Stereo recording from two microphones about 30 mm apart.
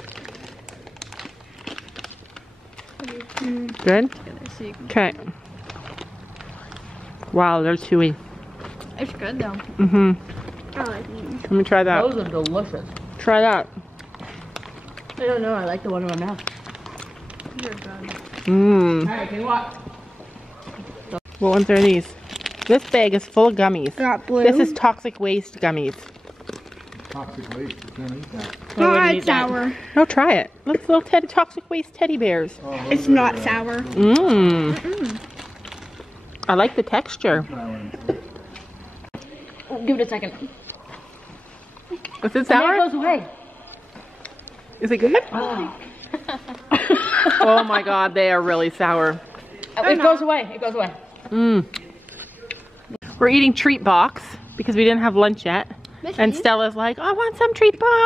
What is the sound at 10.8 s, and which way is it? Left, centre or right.
Speech, right.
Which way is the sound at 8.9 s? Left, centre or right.
Centre.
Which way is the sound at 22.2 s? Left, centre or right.
Centre.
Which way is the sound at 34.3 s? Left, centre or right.
Centre.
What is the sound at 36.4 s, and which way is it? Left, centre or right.
Speech, left.